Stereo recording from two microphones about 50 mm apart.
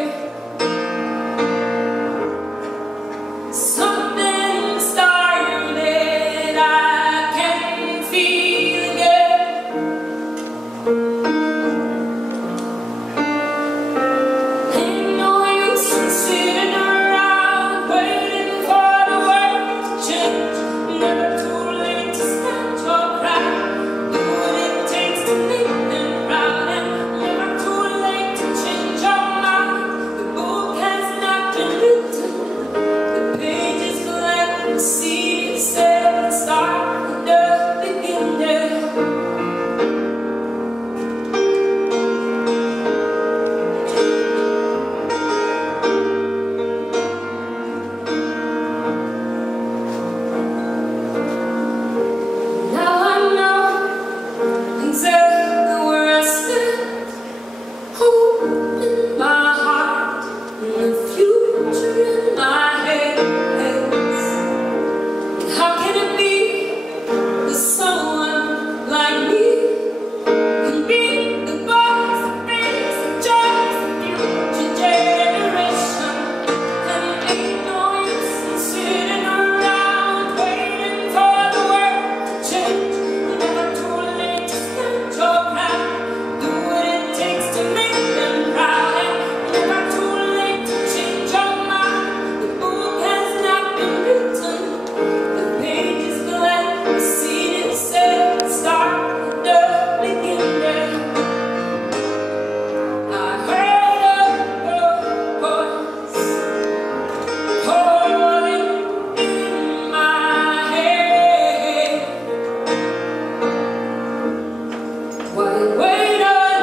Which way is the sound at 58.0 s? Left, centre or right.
Centre.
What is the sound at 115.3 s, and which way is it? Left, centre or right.
Music, centre.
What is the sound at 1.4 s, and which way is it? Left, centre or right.
Music, centre.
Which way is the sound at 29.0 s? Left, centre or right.
Centre.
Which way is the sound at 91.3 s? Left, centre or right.
Centre.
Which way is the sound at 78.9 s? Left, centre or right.
Centre.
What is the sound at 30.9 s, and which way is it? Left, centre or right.
Music, centre.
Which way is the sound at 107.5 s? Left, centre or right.
Centre.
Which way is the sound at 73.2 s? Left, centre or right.
Centre.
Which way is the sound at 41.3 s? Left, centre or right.
Centre.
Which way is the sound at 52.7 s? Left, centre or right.
Centre.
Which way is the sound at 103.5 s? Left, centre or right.
Centre.